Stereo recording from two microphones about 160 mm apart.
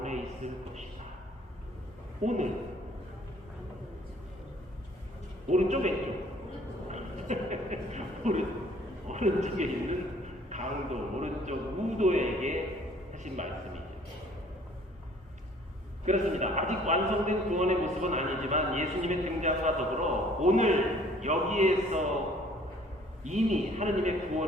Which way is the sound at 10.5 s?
50° right (ahead or behind).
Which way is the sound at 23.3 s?
45° right (ahead or behind).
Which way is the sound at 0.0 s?
50° right (ahead or behind).